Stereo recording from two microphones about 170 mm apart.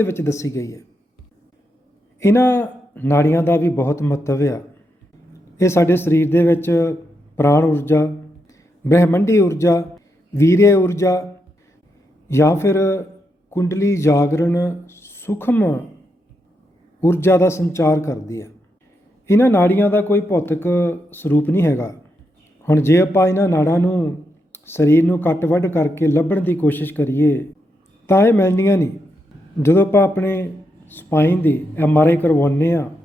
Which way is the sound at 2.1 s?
15° left (ahead or behind).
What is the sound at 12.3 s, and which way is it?
A man's voice, 15° left (ahead or behind).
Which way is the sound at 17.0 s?
15° left (ahead or behind).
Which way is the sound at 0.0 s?
15° left (ahead or behind).